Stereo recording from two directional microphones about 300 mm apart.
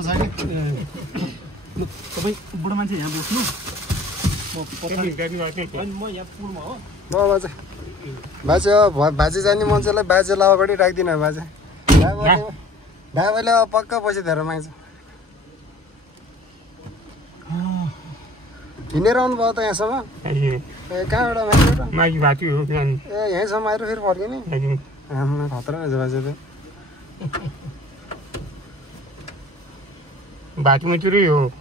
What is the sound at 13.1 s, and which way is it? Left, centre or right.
A man's voice, centre.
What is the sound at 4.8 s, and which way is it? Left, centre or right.
Speech, right.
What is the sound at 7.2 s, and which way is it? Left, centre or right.
A man's voice, centre.